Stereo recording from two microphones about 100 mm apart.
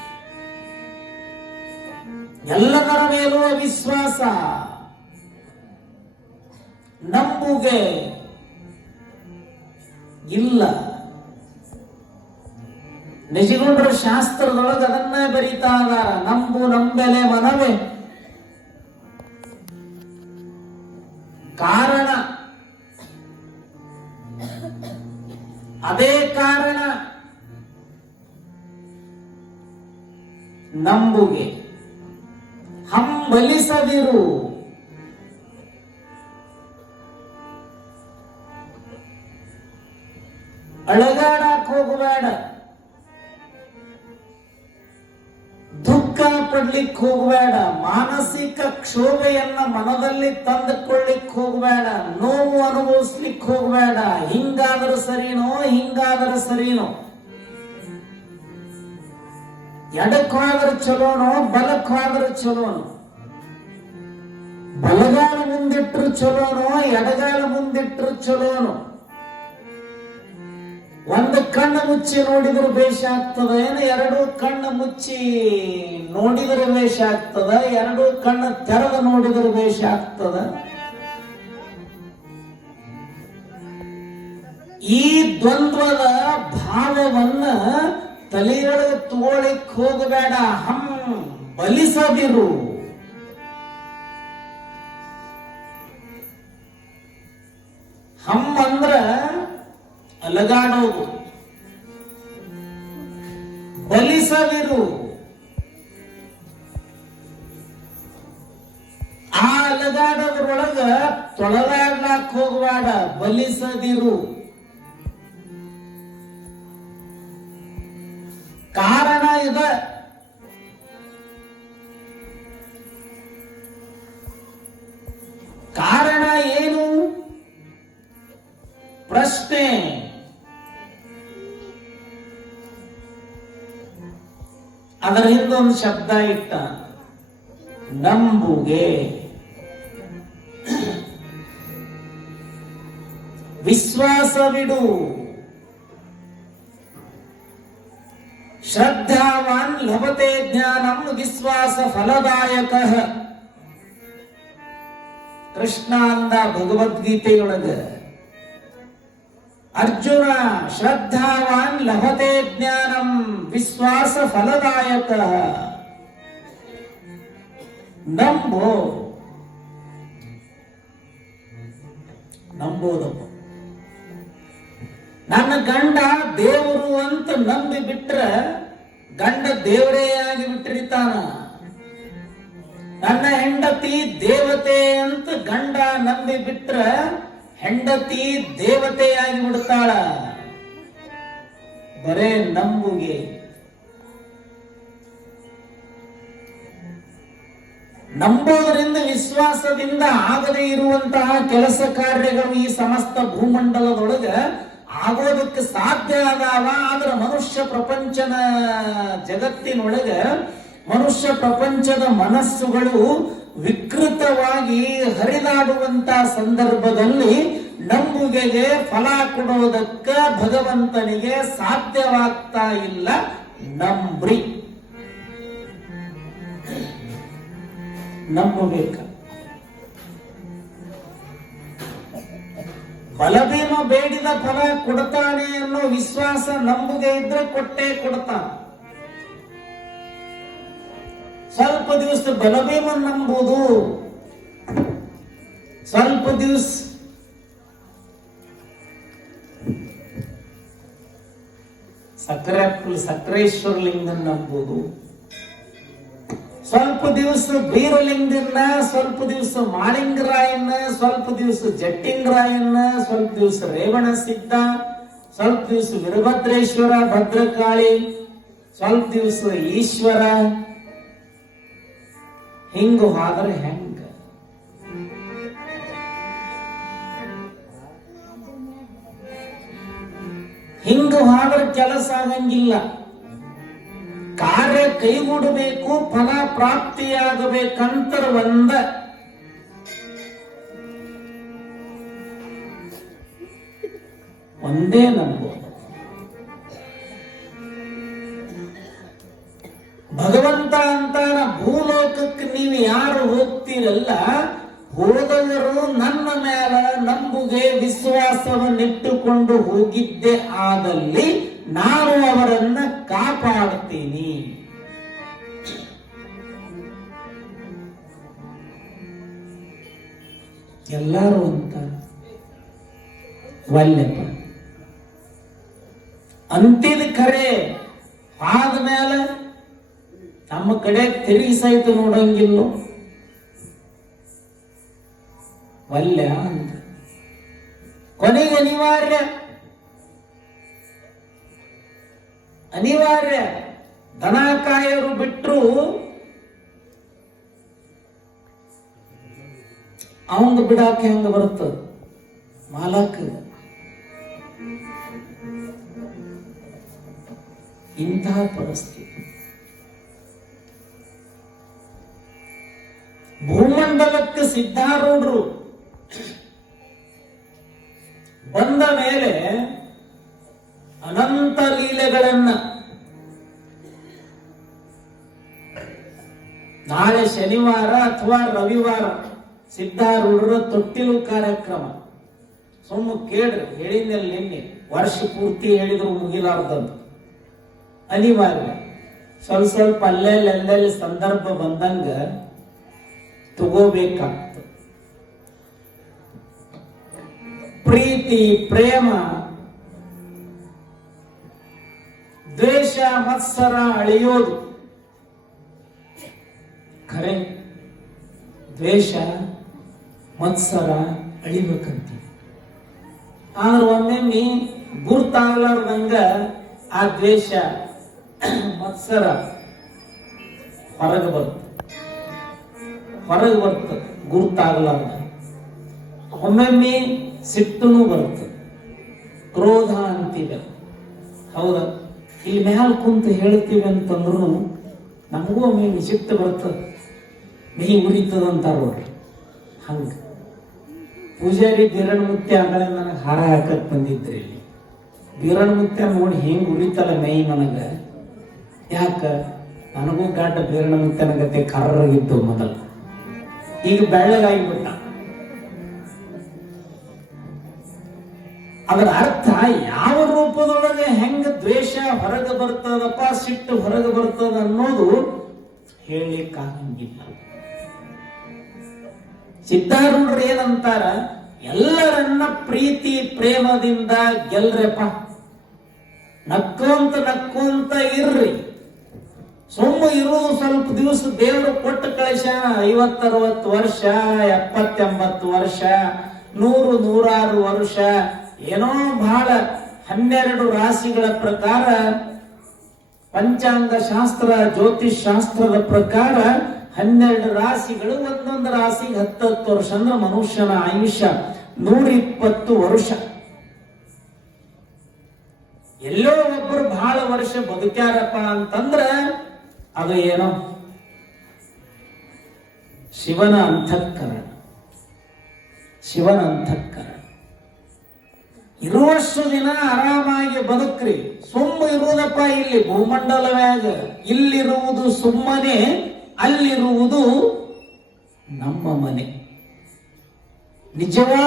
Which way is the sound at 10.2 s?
35° left (ahead or behind).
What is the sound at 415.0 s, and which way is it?
Speech, 35° left (ahead or behind).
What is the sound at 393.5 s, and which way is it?
Speech, 35° left (ahead or behind).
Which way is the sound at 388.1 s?
35° left (ahead or behind).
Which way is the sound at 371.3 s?
35° left (ahead or behind).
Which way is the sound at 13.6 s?
35° left (ahead or behind).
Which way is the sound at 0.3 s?
45° left (ahead or behind).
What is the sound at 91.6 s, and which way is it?
Speech, 30° right (ahead or behind).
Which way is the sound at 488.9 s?
35° left (ahead or behind).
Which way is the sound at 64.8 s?
35° left (ahead or behind).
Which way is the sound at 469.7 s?
35° left (ahead or behind).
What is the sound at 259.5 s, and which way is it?
A man's voice, 35° left (ahead or behind).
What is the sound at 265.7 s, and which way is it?
A man's voice, 35° left (ahead or behind).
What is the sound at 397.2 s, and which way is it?
Music, 35° left (ahead or behind).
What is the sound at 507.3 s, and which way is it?
Speech, 35° left (ahead or behind).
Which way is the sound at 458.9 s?
35° left (ahead or behind).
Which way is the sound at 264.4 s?
35° left (ahead or behind).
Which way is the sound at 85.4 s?
35° left (ahead or behind).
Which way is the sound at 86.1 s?
35° left (ahead or behind).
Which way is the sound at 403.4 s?
35° left (ahead or behind).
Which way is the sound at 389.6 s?
30° right (ahead or behind).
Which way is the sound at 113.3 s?
Centre (ahead or behind).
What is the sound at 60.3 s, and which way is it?
Speech, 35° left (ahead or behind).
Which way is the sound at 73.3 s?
35° left (ahead or behind).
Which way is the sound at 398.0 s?
35° left (ahead or behind).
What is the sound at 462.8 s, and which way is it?
Speech, 35° left (ahead or behind).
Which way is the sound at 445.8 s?
30° left (ahead or behind).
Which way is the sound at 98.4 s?
Centre (ahead or behind).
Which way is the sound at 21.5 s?
35° left (ahead or behind).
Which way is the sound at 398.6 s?
35° left (ahead or behind).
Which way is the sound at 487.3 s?
Centre (ahead or behind).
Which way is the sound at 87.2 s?
30° right (ahead or behind).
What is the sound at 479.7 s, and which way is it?
Speech, 35° left (ahead or behind).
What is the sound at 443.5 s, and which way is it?
Music, 35° left (ahead or behind).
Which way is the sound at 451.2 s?
35° left (ahead or behind).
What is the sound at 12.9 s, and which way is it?
Music, 35° left (ahead or behind).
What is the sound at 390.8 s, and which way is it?
A man's voice, 35° left (ahead or behind).